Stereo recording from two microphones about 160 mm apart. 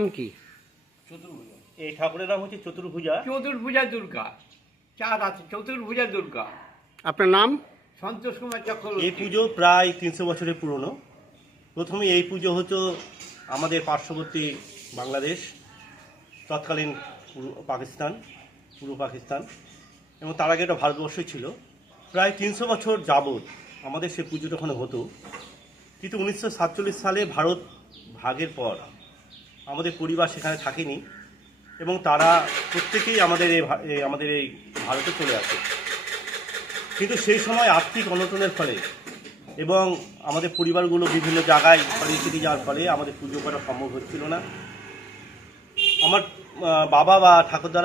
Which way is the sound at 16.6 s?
25° left (ahead or behind).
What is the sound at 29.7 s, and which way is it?
Speech, 20° left (ahead or behind).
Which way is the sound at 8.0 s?
25° left (ahead or behind).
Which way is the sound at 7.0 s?
5° left (ahead or behind).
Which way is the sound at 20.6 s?
15° left (ahead or behind).